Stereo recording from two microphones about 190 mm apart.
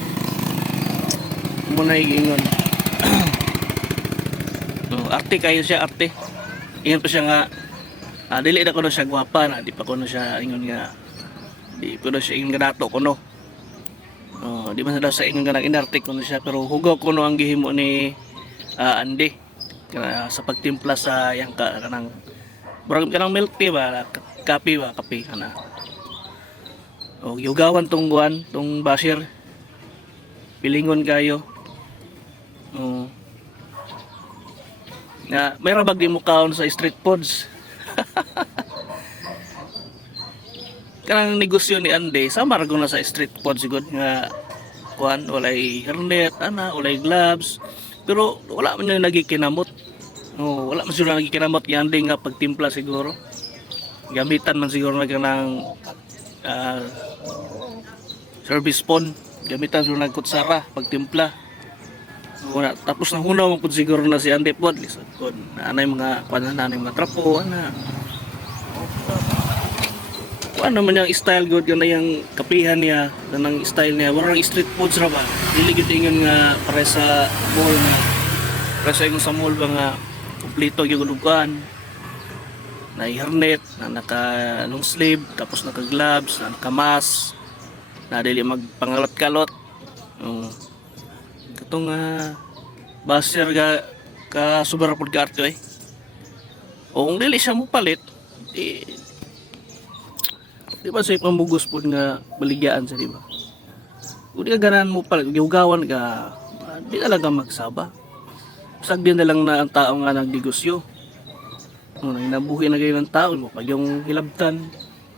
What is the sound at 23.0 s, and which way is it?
Speech, 5° right (ahead or behind).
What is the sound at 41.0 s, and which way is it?
Speech, 5° right (ahead or behind).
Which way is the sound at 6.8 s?
5° right (ahead or behind).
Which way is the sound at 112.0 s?
5° right (ahead or behind).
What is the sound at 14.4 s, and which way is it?
Speech, 5° right (ahead or behind).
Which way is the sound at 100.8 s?
Centre (ahead or behind).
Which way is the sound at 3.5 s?
5° right (ahead or behind).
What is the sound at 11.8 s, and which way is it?
Speech, 10° right (ahead or behind).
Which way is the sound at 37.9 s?
5° right (ahead or behind).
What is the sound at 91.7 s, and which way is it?
Speech, centre (ahead or behind).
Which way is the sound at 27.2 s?
5° right (ahead or behind).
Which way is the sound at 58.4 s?
5° right (ahead or behind).